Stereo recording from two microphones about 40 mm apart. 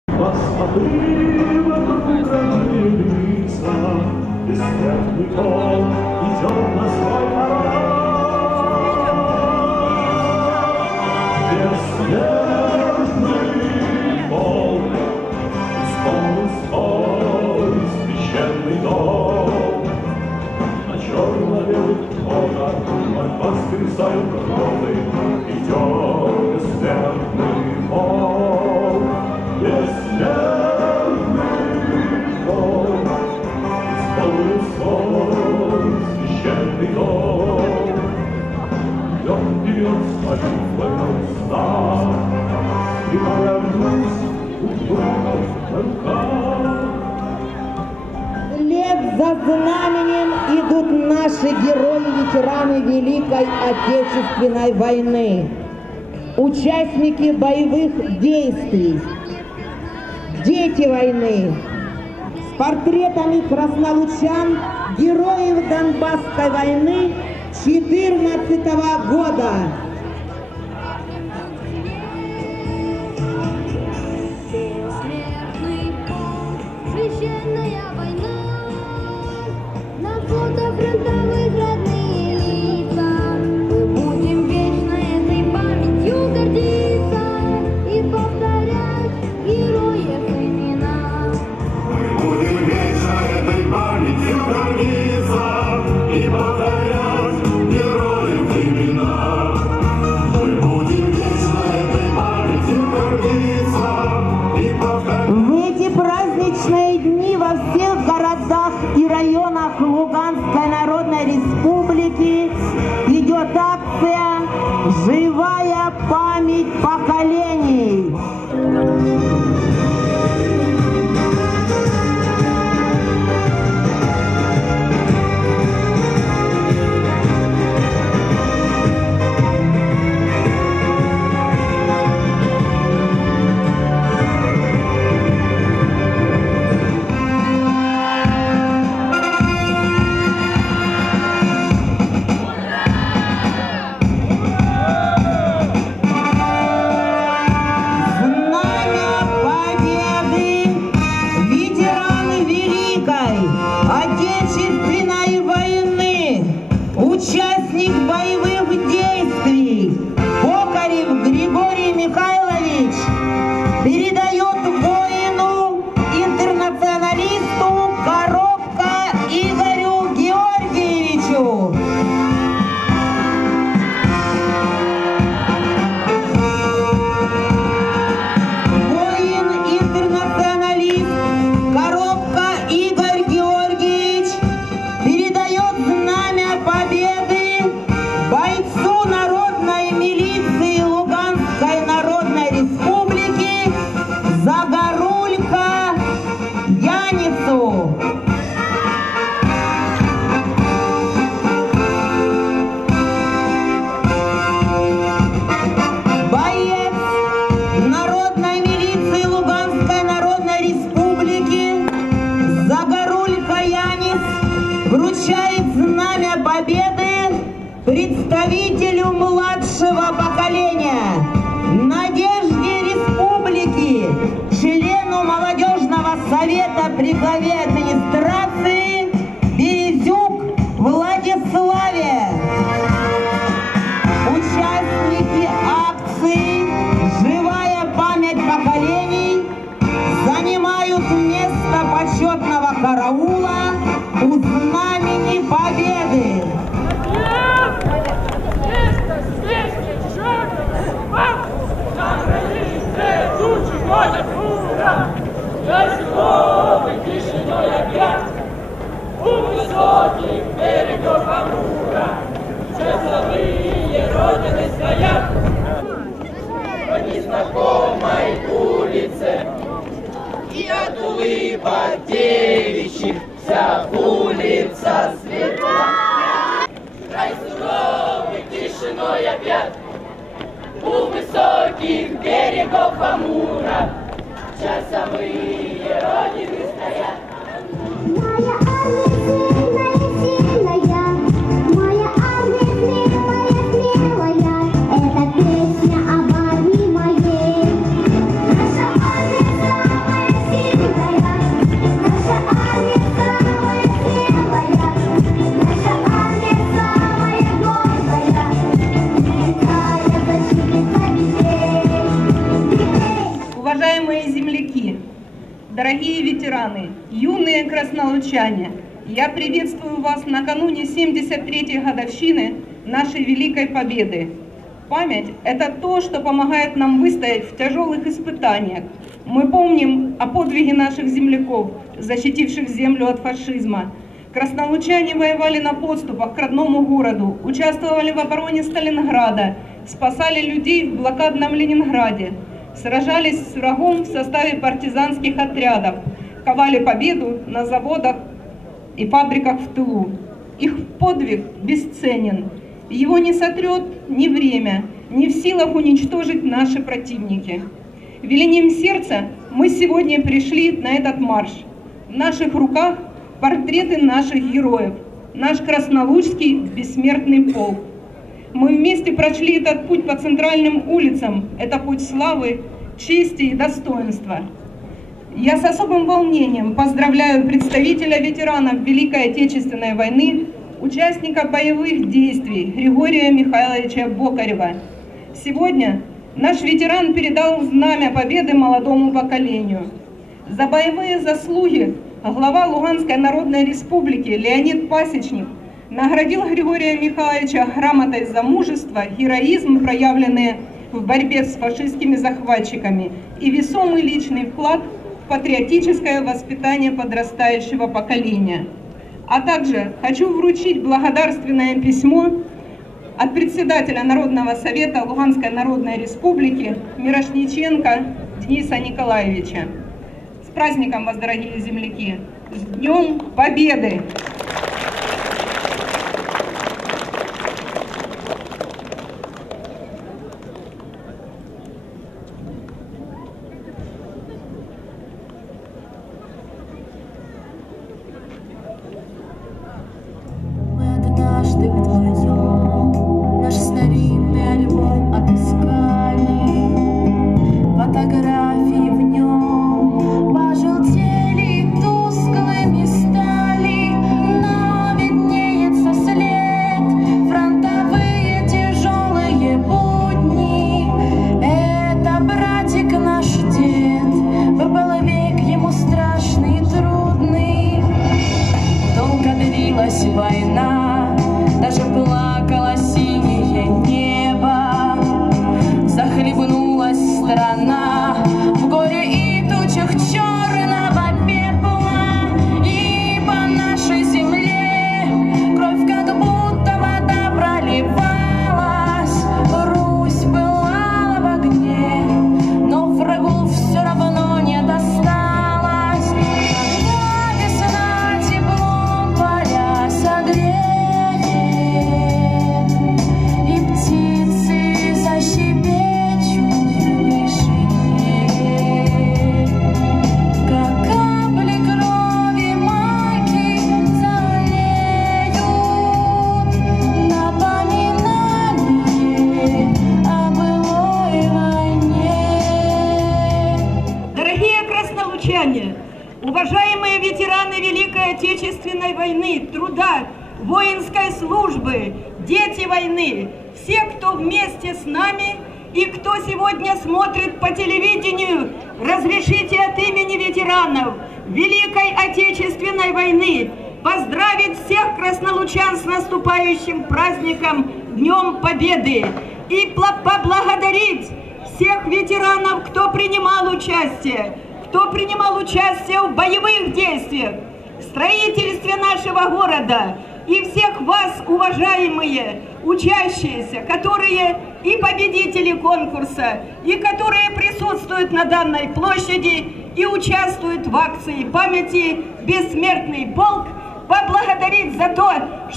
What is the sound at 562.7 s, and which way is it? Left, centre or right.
A man's voice, centre.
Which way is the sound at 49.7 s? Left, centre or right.
Left.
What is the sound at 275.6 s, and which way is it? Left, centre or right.
Crowd, left.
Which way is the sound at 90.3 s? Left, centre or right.
Left.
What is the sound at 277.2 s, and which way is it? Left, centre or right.
Battle cry, centre.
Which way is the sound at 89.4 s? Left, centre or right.
Centre.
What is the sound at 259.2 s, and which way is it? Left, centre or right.
Battle cry, centre.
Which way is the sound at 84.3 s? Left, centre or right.
Centre.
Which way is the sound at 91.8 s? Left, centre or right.
Left.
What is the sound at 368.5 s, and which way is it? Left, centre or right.
A woman's voice, centre.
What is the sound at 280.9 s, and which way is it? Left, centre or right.
Choir, centre.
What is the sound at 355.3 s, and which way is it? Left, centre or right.
A woman's voice, centre.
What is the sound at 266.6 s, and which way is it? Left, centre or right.
Battle cry, centre.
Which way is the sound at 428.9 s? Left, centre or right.
Left.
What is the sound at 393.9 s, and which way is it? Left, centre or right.
A woman's voice, centre.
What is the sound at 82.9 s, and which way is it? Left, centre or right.
Music, left.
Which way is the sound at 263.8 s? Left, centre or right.
Centre.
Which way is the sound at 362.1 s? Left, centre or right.
Centre.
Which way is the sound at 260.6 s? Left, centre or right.
Centre.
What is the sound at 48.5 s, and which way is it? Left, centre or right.
Music, right.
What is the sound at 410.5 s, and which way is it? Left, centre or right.
A man's voice, centre.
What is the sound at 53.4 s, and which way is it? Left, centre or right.
Music, left.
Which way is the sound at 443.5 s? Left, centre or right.
Centre.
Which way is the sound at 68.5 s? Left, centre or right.
Centre.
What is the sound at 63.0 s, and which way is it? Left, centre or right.
A man's voice, centre.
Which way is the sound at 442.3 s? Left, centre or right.
Centre.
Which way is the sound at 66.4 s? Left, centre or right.
Centre.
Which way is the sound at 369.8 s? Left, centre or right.
Centre.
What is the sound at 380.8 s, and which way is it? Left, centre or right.
A woman's voice, centre.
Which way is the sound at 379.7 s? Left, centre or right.
Centre.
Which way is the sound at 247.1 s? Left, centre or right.
Centre.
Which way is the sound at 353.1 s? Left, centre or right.
Centre.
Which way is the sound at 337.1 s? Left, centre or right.
Centre.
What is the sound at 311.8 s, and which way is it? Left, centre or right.
Music, left.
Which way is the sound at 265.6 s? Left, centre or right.
Left.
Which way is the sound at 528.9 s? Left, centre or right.
Centre.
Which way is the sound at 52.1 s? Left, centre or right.
Left.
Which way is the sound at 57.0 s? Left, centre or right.
Right.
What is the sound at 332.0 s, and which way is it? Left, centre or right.
Speech, centre.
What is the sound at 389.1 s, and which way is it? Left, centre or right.
A woman's voice, centre.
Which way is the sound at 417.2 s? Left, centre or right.
Centre.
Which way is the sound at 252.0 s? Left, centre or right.
Centre.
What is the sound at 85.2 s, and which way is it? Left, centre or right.
Music, centre.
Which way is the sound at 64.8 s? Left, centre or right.
Left.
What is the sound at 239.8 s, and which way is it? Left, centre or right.
Music, centre.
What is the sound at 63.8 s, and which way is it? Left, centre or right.
A man's voice, centre.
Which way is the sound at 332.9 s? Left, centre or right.
Centre.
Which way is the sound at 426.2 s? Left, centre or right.
Left.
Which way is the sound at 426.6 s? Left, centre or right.
Centre.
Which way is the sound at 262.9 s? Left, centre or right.
Centre.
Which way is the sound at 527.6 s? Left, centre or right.
Centre.